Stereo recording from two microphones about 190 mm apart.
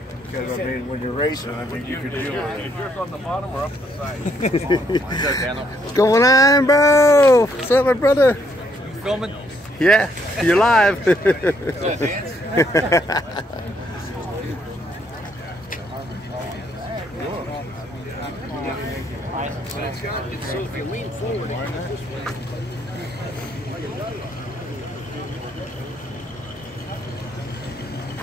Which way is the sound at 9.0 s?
Centre (ahead or behind).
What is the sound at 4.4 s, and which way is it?
Speech, 35° left (ahead or behind).